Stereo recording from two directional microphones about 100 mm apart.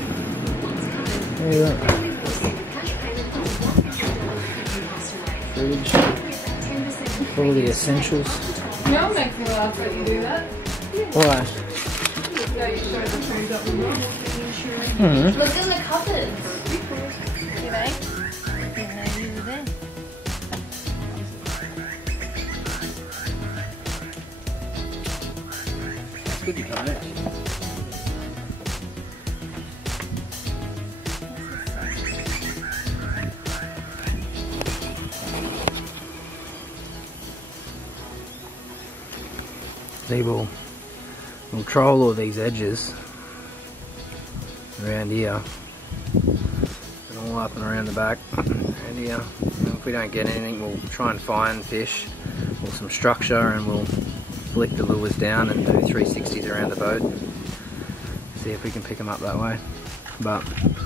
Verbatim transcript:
Hey, look. Fridge. All the essentials. No, it makes me laugh that you do that. Why? So you show the food up and mm-hmm. Look in the cupboards. You know? Didn't know you were there. It's good you come out. They will control all these edges around here and all up and around the back and here. And if we don't get anything, we'll try and find fish or some structure, and we'll flick the lures down and do three sixties around the boat, see if we can pick them up that way. But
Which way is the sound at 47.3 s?
20° left (ahead or behind).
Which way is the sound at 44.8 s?
25° left (ahead or behind).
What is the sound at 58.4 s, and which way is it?
Speech, 15° left (ahead or behind).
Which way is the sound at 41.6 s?
20° left (ahead or behind).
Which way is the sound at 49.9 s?
20° left (ahead or behind).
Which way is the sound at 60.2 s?
15° right (ahead or behind).